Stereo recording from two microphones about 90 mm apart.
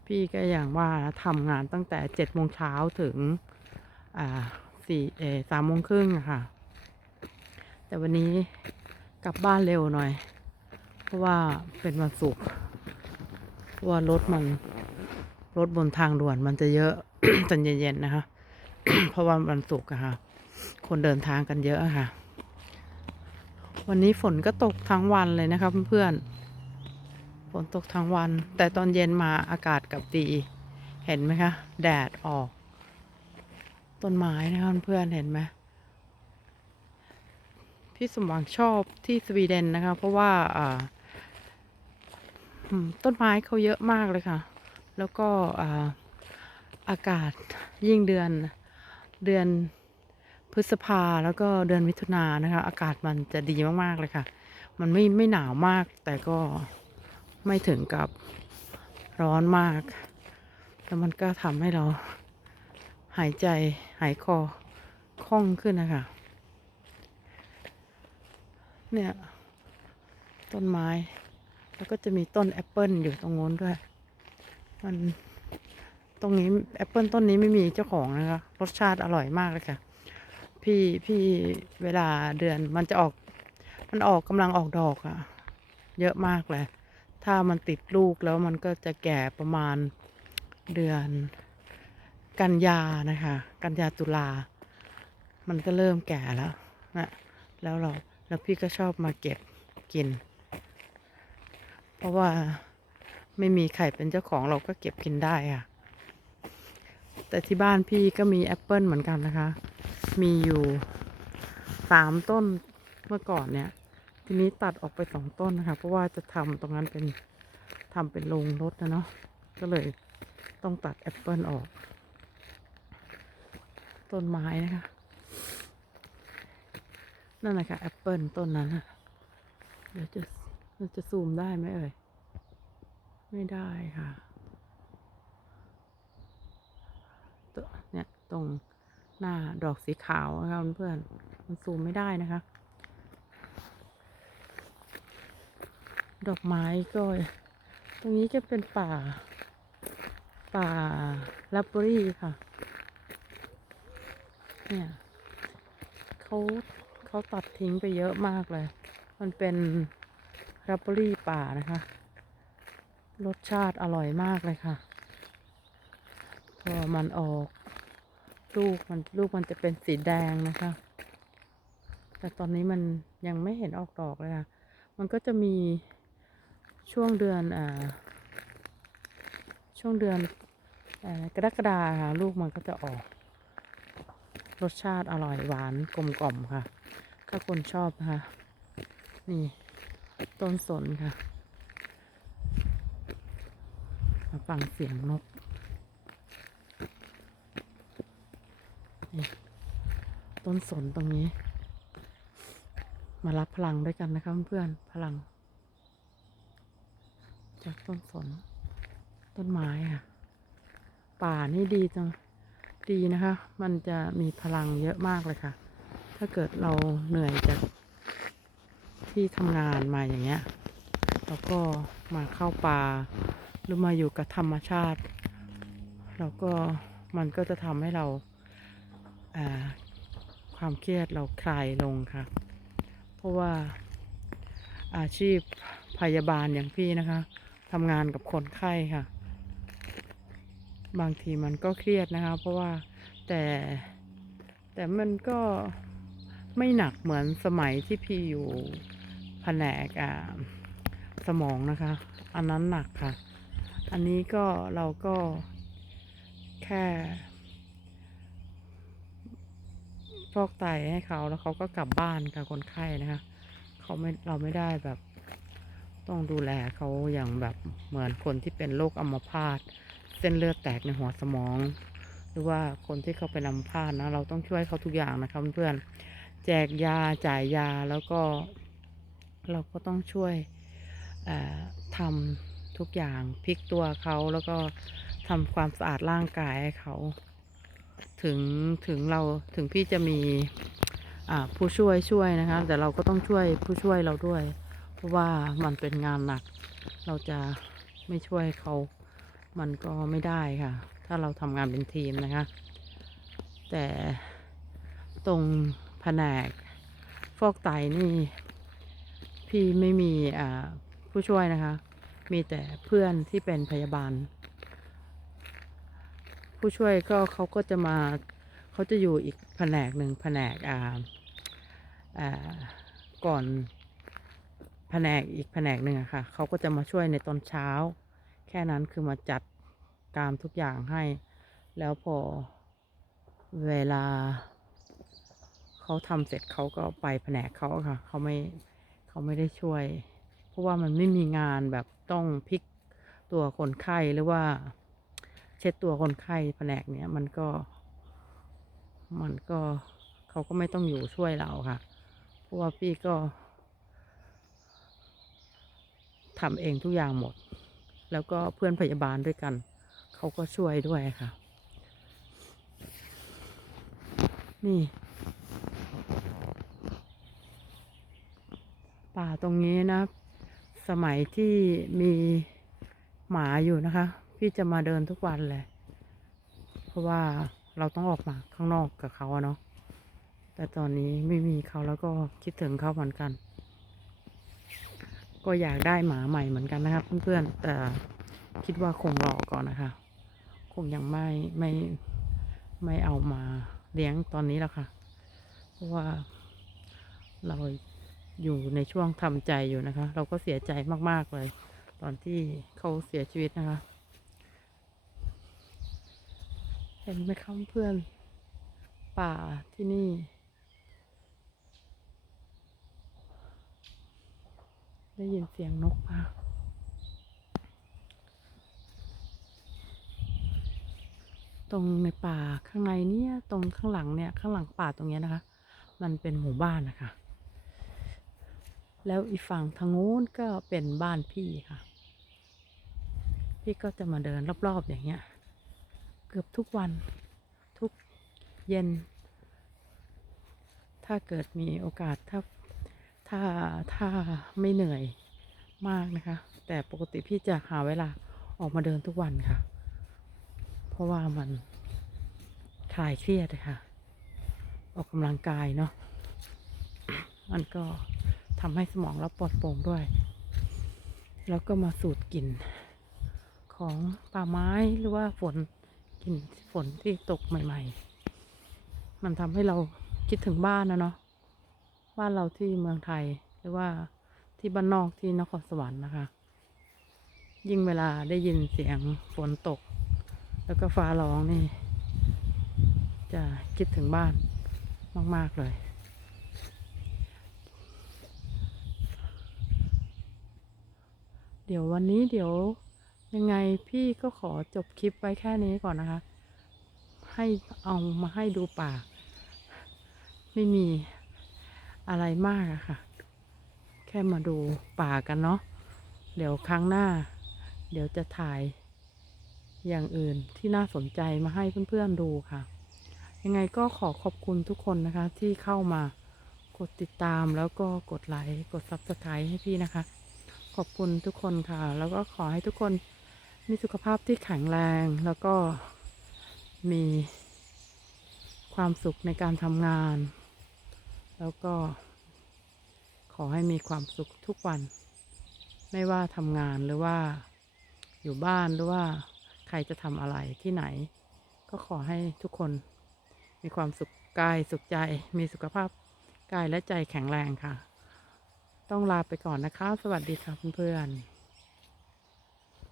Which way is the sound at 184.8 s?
40° right (ahead or behind).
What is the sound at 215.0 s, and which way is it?
Speech, 25° right (ahead or behind).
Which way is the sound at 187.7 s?
35° right (ahead or behind).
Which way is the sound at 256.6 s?
Centre (ahead or behind).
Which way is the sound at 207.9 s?
15° right (ahead or behind).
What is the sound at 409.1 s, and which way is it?
Speech, 5° right (ahead or behind).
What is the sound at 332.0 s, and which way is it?
Speech, 30° right (ahead or behind).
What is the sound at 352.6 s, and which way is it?
Speech, 15° right (ahead or behind).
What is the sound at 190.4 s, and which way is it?
Speech, 20° right (ahead or behind).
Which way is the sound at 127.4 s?
20° right (ahead or behind).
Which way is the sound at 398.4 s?
20° right (ahead or behind).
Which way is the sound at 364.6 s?
25° right (ahead or behind).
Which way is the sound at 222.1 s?
5° left (ahead or behind).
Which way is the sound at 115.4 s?
20° right (ahead or behind).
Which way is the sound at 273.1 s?
20° right (ahead or behind).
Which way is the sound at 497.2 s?
10° right (ahead or behind).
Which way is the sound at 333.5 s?
30° right (ahead or behind).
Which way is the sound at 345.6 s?
20° right (ahead or behind).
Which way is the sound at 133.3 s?
15° right (ahead or behind).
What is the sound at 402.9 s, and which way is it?
Speech, 20° right (ahead or behind).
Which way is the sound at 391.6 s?
15° right (ahead or behind).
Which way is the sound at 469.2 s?
10° right (ahead or behind).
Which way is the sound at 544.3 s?
Centre (ahead or behind).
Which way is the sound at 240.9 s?
15° right (ahead or behind).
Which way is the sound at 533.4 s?
10° right (ahead or behind).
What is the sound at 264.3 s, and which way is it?
Speech, 20° right (ahead or behind).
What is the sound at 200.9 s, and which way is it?
Speech, 30° right (ahead or behind).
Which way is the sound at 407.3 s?
5° right (ahead or behind).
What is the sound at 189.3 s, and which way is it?
Speech, 35° right (ahead or behind).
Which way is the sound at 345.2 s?
10° right (ahead or behind).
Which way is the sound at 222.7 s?
5° right (ahead or behind).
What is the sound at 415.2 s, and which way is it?
Speech, 15° right (ahead or behind).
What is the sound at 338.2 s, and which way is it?
Speech, 20° right (ahead or behind).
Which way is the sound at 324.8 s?
20° right (ahead or behind).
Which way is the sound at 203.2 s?
20° right (ahead or behind).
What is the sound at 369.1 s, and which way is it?
Speech, 20° right (ahead or behind).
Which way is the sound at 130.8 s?
10° right (ahead or behind).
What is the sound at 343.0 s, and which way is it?
Speech, 15° right (ahead or behind).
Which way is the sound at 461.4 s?
20° right (ahead or behind).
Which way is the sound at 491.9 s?
15° right (ahead or behind).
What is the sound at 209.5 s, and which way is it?
Speech, 20° right (ahead or behind).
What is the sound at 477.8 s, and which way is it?
Speech, 10° right (ahead or behind).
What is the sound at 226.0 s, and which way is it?
Speech, 5° right (ahead or behind).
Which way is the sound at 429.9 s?
35° right (ahead or behind).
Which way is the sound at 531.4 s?
5° right (ahead or behind).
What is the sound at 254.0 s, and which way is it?
Speech, 25° right (ahead or behind).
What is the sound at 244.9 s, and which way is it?
Speech, 5° right (ahead or behind).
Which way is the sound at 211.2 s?
25° right (ahead or behind).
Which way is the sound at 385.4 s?
25° right (ahead or behind).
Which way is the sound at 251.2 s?
15° right (ahead or behind).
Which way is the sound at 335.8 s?
25° right (ahead or behind).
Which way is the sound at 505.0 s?
5° right (ahead or behind).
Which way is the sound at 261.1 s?
5° right (ahead or behind).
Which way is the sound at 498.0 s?
25° right (ahead or behind).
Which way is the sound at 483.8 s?
20° right (ahead or behind).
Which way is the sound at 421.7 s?
10° right (ahead or behind).